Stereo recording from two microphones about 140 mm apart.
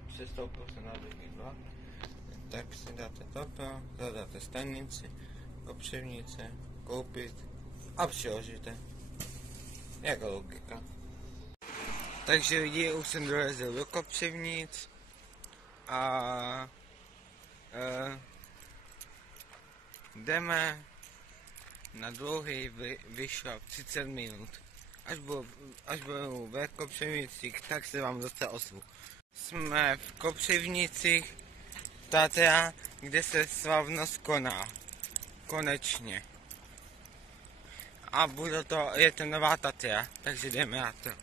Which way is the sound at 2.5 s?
Centre (ahead or behind).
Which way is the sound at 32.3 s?
15° left (ahead or behind).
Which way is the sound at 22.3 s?
10° left (ahead or behind).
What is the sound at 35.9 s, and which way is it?
Speech, 10° left (ahead or behind).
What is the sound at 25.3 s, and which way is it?
Speech, 20° right (ahead or behind).